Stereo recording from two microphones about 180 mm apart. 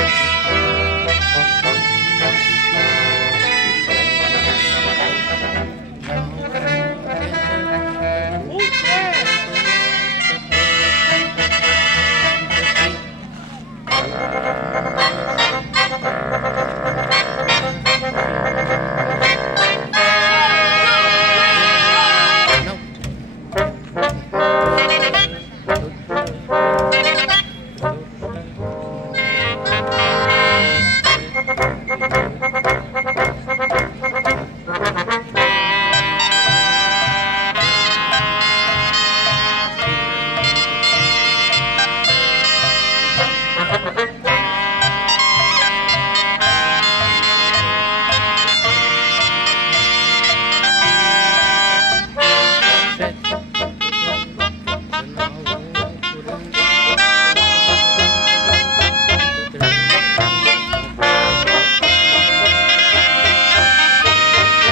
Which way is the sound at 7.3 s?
65° right (ahead or behind).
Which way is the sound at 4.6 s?
35° right (ahead or behind).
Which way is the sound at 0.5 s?
15° right (ahead or behind).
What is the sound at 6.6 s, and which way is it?
Brass instrument, 65° right (ahead or behind).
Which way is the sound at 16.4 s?
Centre (ahead or behind).